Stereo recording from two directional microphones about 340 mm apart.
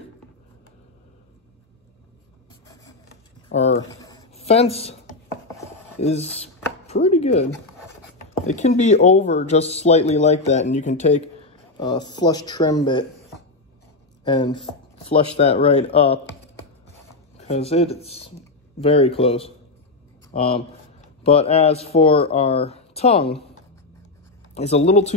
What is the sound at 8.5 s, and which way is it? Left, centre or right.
Speech, centre.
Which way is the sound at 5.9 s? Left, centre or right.
Centre.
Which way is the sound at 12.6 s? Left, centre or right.
Centre.